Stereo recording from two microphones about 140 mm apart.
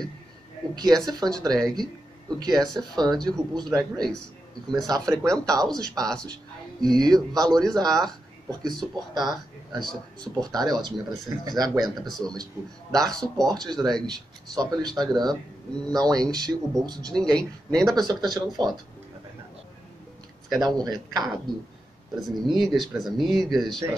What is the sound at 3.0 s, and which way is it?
Speech, 30° right (ahead or behind).